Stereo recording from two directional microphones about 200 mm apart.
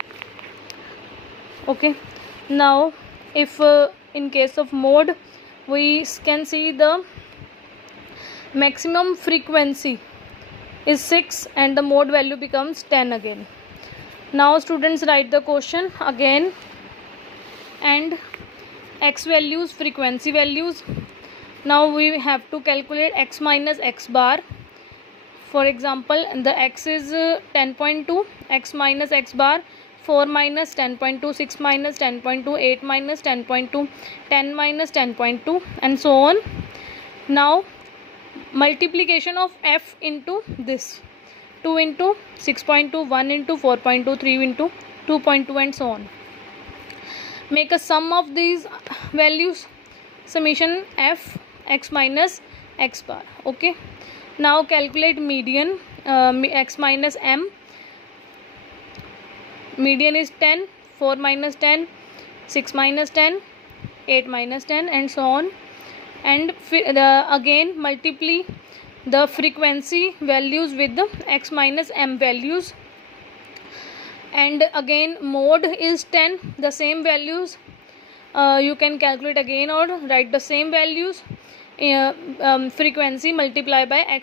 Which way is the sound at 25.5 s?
20° left (ahead or behind).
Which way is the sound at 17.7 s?
25° left (ahead or behind).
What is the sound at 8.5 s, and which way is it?
A woman's voice, 15° left (ahead or behind).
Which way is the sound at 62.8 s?
20° left (ahead or behind).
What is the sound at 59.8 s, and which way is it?
Speech, 20° left (ahead or behind).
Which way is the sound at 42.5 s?
25° left (ahead or behind).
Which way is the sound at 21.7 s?
20° left (ahead or behind).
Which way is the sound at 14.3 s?
20° left (ahead or behind).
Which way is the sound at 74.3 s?
20° left (ahead or behind).